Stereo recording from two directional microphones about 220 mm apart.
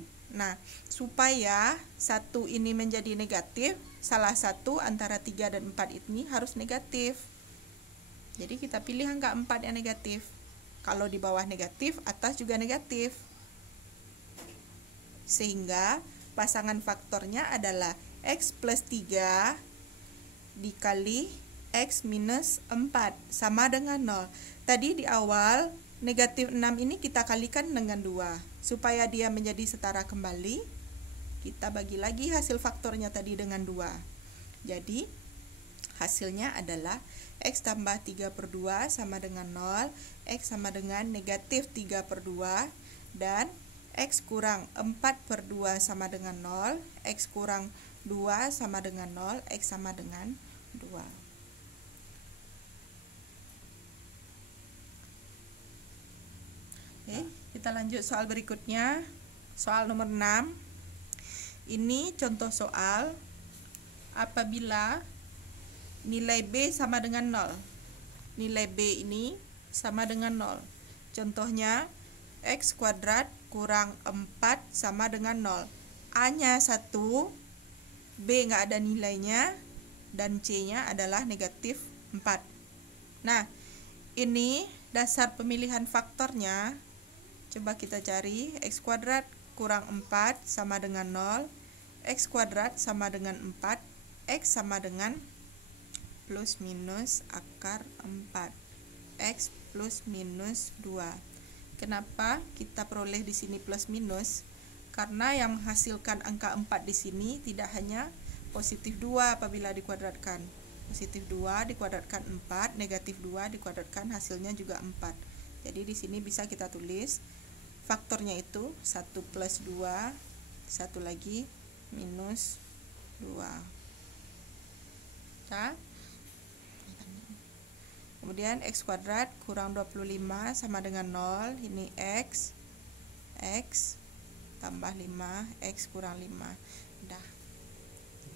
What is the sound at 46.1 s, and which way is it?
A woman's voice, 45° right (ahead or behind).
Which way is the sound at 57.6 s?
50° right (ahead or behind).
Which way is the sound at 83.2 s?
50° right (ahead or behind).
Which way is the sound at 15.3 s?
45° right (ahead or behind).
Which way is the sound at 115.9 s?
45° right (ahead or behind).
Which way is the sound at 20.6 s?
45° right (ahead or behind).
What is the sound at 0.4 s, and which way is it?
A woman's voice, 50° right (ahead or behind).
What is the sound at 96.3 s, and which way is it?
A woman's voice, 50° right (ahead or behind).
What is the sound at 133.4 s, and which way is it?
A woman's voice, 50° right (ahead or behind).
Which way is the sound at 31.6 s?
45° right (ahead or behind).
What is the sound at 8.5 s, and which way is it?
A woman's voice, 50° right (ahead or behind).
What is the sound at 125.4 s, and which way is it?
Speech, 50° right (ahead or behind).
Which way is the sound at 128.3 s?
50° right (ahead or behind).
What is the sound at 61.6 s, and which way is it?
A woman's voice, 50° right (ahead or behind).